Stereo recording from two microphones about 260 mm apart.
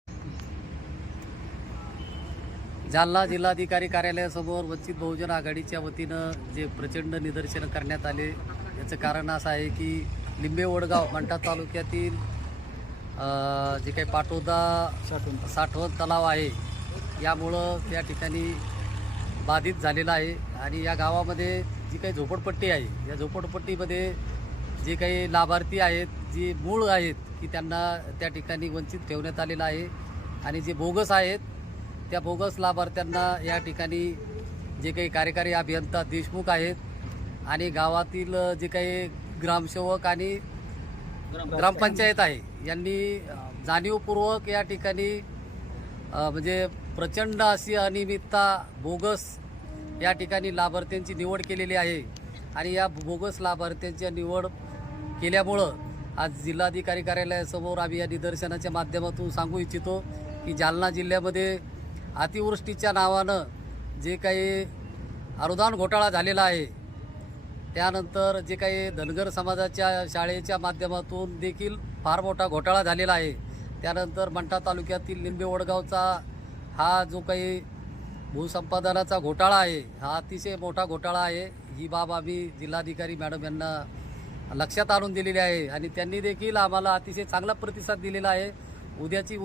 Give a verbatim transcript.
जालना जिल्हाधिकारी कार्यालयासमोर वंचित बहुजन आघाडीच्या वतीनं जे प्रचंड निदर्शनं करण्यात आले याचं कारण असं आहे की लिंबे वडगाव मंठा तालुक्यातील जे काही पाटोदा साठवण तलाव आहे यामुळं त्या ठिकाणी बाधित झालेला आहे आणि या गावामध्ये जी काही झोपडपट्टी आहे या झोपडपट्टीमध्ये जे काही लाभार्थी आहेत जी मूळ आहेत की त्यांना त्या ठिकाणी वंचित ठेवण्यात आलेलं आहे आणि जे बोगस आहेत त्या बोगस लाभार्थ्यांना या ठिकाणी जे काही कार्यकारी अभियंता देशमुख आहेत आणि गावातील जे काही ग्रामसेवक आणि ग्रामपंचायत आहे यांनी जाणीवपूर्वक या ठिकाणी म्हणजे प्रचंड अशी अनियमितता बोगस या ठिकाणी लाभार्थ्यांची निवड केलेली आहे आणि या बोगस लाभार्थ्यांची निवड केल्यामुळं आज जिल्हाधिकारी कार्यालयासमोर आम्ही या निदर्शनाच्या माध्यमातून सांगू इच्छितो की जालना जिल्ह्यामध्ये अतिवृष्टीच्या नावानं जे काही अनुदान घोटाळा झालेला आहे त्यानंतर जे काही धनगर समाजाच्या शाळेच्या माध्यमातून देखील फार मोठा घोटाळा झालेला आहे त्यानंतर मंठा तालुक्यातील लिंबे वडगावचा हा जो काही भूसंपादनाचा घोटाळा आहे हा अतिशय मोठा घोटाळा आहे ही बाब आम्ही जिल्हाधिकारी मॅडम यांना लक्षात आणून दिलेली आहे आणि त्यांनी देखील आम्हाला अतिशय चांगला प्रतिसाद दिलेला आहे उद्याची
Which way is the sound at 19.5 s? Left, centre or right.
Centre.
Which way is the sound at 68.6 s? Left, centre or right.
Centre.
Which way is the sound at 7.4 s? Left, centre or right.
Centre.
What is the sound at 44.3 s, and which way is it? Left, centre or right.
Speech, centre.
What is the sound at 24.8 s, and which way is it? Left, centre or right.
Speech, centre.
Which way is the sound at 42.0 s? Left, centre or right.
Centre.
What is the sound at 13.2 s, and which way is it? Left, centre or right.
Mantra, centre.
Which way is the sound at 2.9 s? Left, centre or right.
Centre.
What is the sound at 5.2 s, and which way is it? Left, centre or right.
Speech, centre.